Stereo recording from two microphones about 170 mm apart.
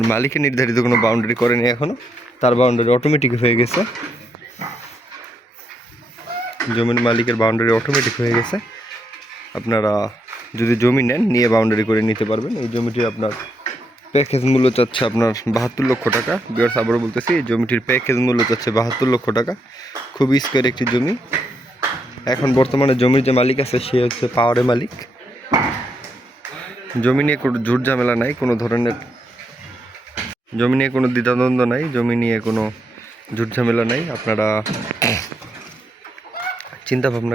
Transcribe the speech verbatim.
মালিকের নির্ধারিত কোনো বাউন্ডারি করেনি এখনো, তার বাউন্ডারি অটোমেটিক হয়ে গেছে, জমির মালিকের বাউন্ডারি অটোমেটিক হয়ে গেছে। আপনারা যদি জমি নেন নিয়ে বাউন্ডারি করে নিতে পারবেন। এই জমিটি আপনার প্যাকেজ মূল্য চাচ্ছে আপনার বাহাত্তর লক্ষ টাকা। বিয়ার্স আবারও বলতেছি, এই জমিটির প্যাকেজ মূল্য চাচ্ছে বাহাত্তর লক্ষ টাকা। খুবই স্কোয়ার একটি জমি। এখন বর্তমানে জমির যে মালিক আছে সে হচ্ছে পাওয়ারের মালিক। জমি নিয়ে কোনো ঝুট ঝামেলা নাই, কোনো ধরনের জমি নিয়ে কোনো দ্বিধাদ্বন্দ্ব নাই, জমি নিয়ে কোনো ঝুট ঝামেলা নাই। আপনারা চিন্তা ভাবনা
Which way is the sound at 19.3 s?
20° left (ahead or behind).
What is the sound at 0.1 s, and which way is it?
Speech, 15° left (ahead or behind).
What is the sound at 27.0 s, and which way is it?
Speech, 10° left (ahead or behind).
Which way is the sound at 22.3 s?
30° left (ahead or behind).